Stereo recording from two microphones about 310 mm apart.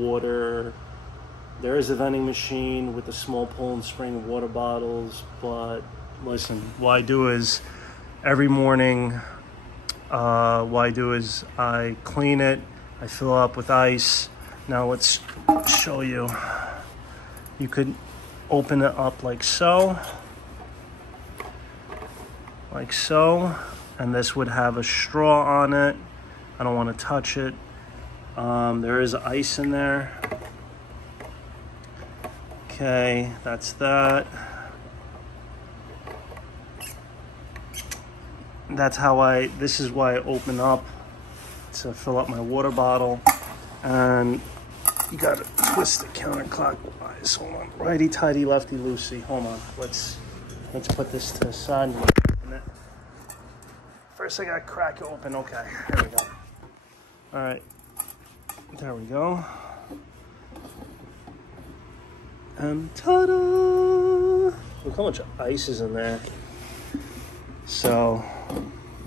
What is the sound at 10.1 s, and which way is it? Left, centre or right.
Speech, centre.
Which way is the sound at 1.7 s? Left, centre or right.
Centre.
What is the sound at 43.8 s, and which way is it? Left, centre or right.
Speech, left.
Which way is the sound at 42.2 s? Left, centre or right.
Centre.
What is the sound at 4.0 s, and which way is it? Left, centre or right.
Speech, centre.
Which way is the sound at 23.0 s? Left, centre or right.
Centre.